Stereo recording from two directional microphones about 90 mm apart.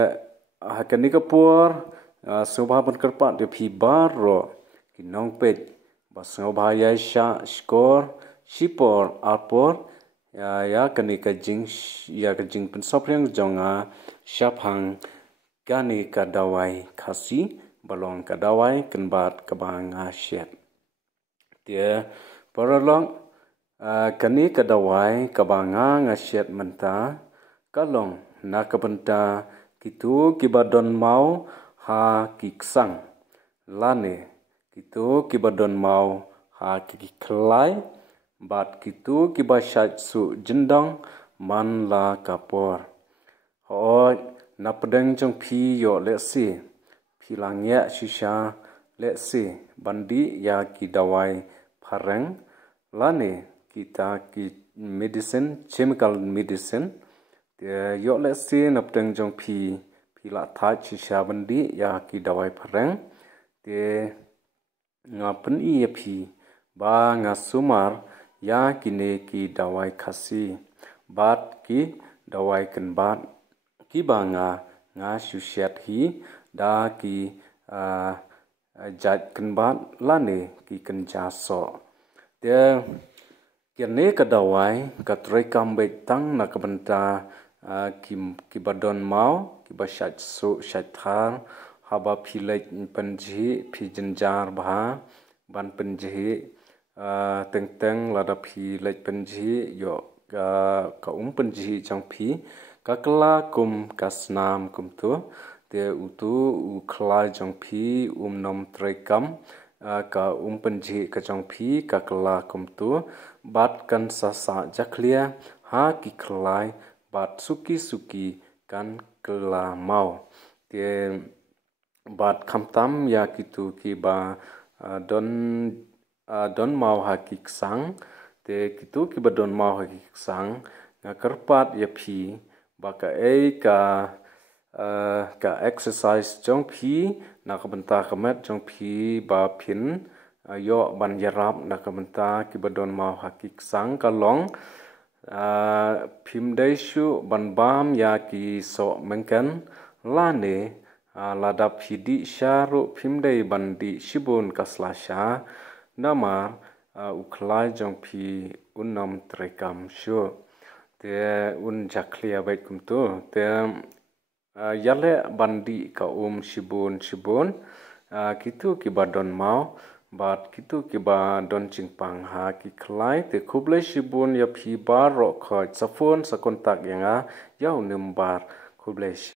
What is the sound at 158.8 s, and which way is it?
Speech, 5° right (ahead or behind).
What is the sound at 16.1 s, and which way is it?
Speech, 30° right (ahead or behind).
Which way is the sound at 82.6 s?
55° right (ahead or behind).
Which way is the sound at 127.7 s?
15° right (ahead or behind).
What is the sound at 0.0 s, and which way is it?
Speech, 40° right (ahead or behind).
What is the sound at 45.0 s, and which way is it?
Speech, 30° right (ahead or behind).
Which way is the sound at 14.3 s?
90° right.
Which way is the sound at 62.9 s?
20° right (ahead or behind).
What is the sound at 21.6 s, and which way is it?
Speech, 45° right (ahead or behind).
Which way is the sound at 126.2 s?
20° right (ahead or behind).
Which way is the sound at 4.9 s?
30° right (ahead or behind).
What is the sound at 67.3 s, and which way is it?
Speech, 25° right (ahead or behind).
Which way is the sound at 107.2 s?
25° right (ahead or behind).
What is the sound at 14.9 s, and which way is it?
Speech, 40° right (ahead or behind).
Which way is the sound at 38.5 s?
30° right (ahead or behind).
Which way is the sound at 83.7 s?
35° right (ahead or behind).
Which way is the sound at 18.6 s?
50° right (ahead or behind).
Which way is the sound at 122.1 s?
30° right (ahead or behind).